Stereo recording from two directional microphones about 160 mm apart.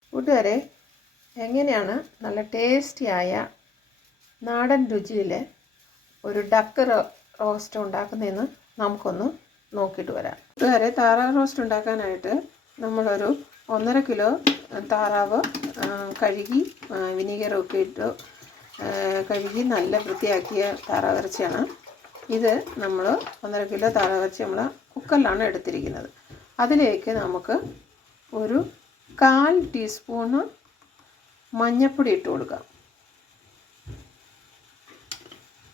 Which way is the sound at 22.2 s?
15° left (ahead or behind).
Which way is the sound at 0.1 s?
20° left (ahead or behind).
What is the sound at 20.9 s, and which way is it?
Speech, 20° left (ahead or behind).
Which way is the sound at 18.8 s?
20° left (ahead or behind).